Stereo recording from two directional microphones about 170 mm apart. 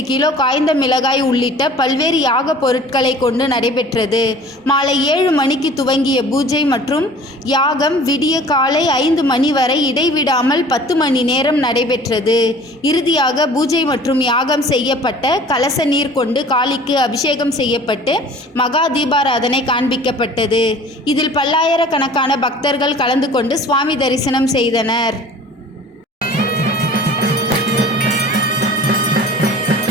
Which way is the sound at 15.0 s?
25° left (ahead or behind).